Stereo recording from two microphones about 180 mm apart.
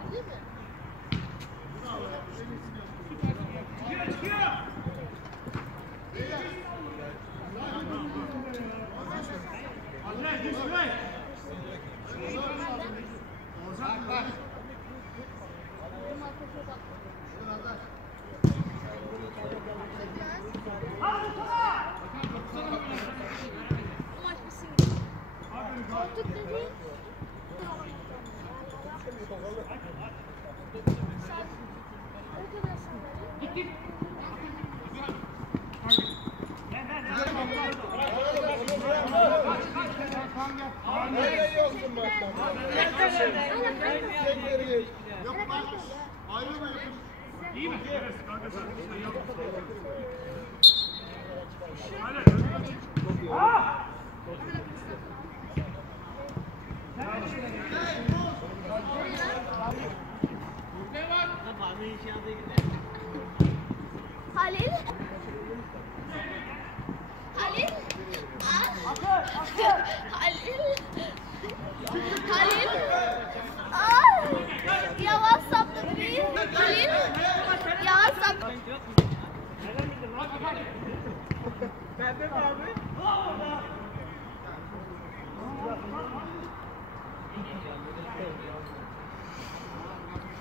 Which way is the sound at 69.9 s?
35° right (ahead or behind).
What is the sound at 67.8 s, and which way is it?
Children playing, 45° right (ahead or behind).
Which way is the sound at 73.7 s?
10° right (ahead or behind).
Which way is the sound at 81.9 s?
50° right (ahead or behind).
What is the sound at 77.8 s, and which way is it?
Chatter, 25° right (ahead or behind).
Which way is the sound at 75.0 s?
5° right (ahead or behind).